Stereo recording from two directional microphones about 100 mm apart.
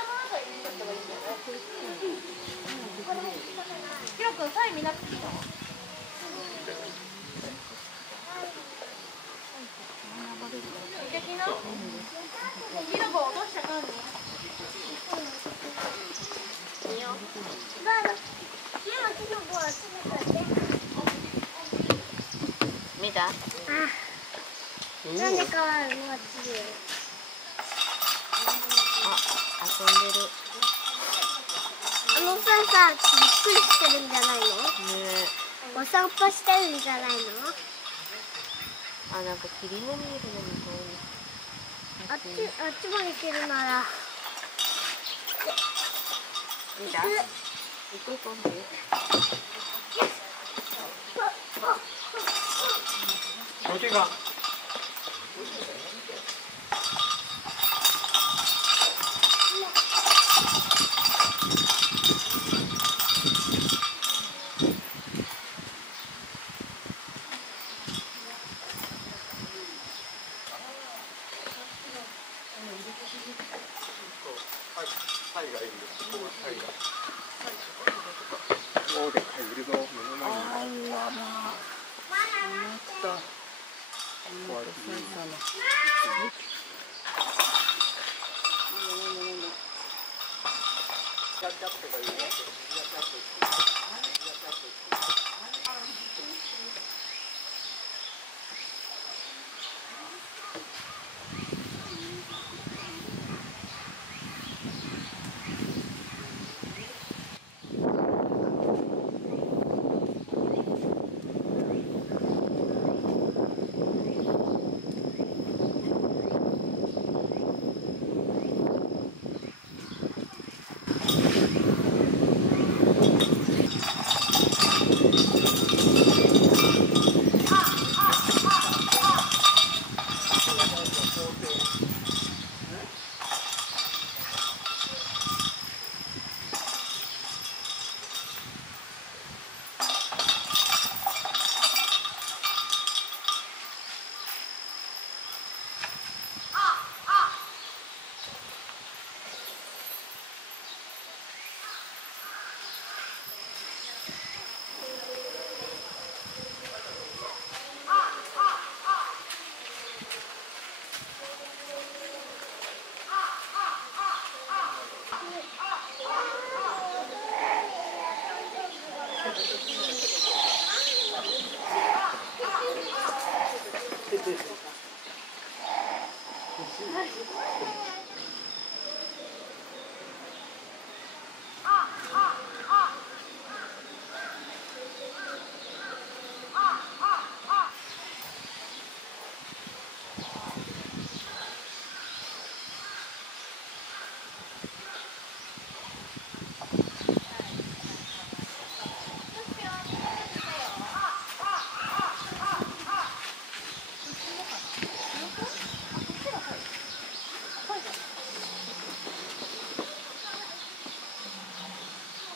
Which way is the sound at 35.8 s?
15° left (ahead or behind).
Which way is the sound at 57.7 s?
Centre (ahead or behind).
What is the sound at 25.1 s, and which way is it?
Speech, 15° left (ahead or behind).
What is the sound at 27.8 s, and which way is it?
Clink, centre (ahead or behind).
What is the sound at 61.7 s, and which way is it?
Cowbell, centre (ahead or behind).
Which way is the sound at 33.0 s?
Centre (ahead or behind).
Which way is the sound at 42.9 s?
Centre (ahead or behind).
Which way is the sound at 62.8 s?
Centre (ahead or behind).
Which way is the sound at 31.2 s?
Centre (ahead or behind).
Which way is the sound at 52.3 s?
Centre (ahead or behind).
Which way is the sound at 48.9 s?
Centre (ahead or behind).